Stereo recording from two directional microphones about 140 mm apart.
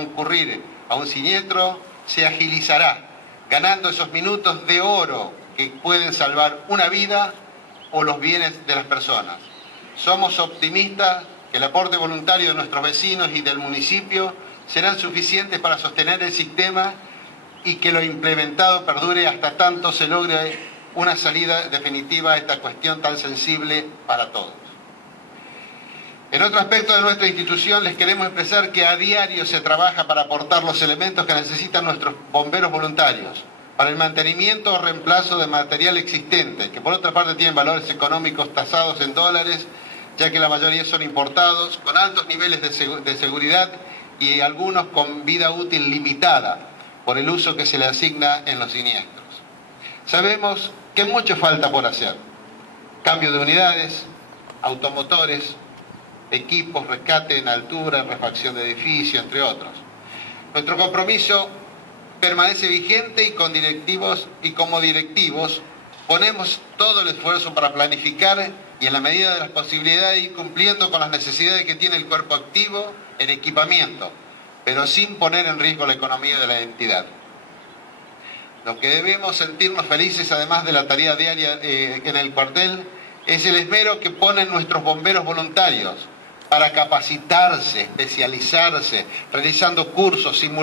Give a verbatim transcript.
concurrir a un siniestro se agilizará, ganando esos minutos de oro que pueden salvar una vida o los bienes de las personas. Somos optimistas que el aporte voluntario de nuestros vecinos y del municipio serán suficientes para sostener el sistema y que lo implementado perdure hasta tanto se logre una salida definitiva a esta cuestión tan sensible para todos. En otro aspecto de nuestra institución les queremos expresar que a diario se trabaja para aportar los elementos que necesitan nuestros bomberos voluntarios para el mantenimiento o reemplazo de material existente, que por otra parte tienen valores económicos tasados en dólares, ya que la mayoría son importados, con altos niveles de, seg- de seguridad y algunos con vida útil limitada por el uso que se le asigna en los siniestros. Sabemos que mucho falta por hacer. Cambio de unidades, automotores, equipos, rescate en altura, refacción de edificios, entre otros. Nuestro compromiso permanece vigente y con directivos y como directivos ponemos todo el esfuerzo para planificar y en la medida de las posibilidades ir cumpliendo con las necesidades que tiene el cuerpo activo en equipamiento, pero sin poner en riesgo la economía de la entidad. Lo que debemos sentirnos felices, además de la tarea diaria eh, en el cuartel, es el esmero que ponen nuestros bomberos voluntarios para capacitarse, especializarse, realizando cursos, simulaciones,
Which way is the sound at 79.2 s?
15° left (ahead or behind).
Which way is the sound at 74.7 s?
25° left (ahead or behind).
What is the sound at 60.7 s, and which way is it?
A man's voice, 15° left (ahead or behind).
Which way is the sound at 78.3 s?
20° left (ahead or behind).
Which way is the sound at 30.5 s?
25° left (ahead or behind).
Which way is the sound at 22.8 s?
15° left (ahead or behind).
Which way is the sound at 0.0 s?
15° left (ahead or behind).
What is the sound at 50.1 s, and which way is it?
A man's voice, 15° left (ahead or behind).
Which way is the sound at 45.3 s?
15° left (ahead or behind).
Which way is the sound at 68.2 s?
15° left (ahead or behind).